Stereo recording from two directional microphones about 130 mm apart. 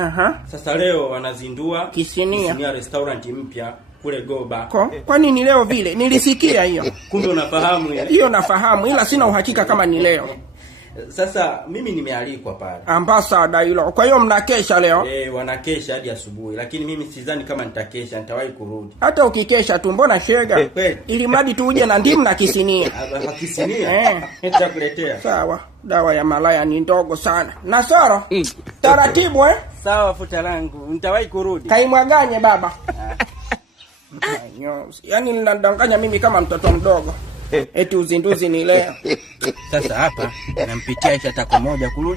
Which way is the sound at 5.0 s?
40° right (ahead or behind).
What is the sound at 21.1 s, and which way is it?
Speech, 35° right (ahead or behind).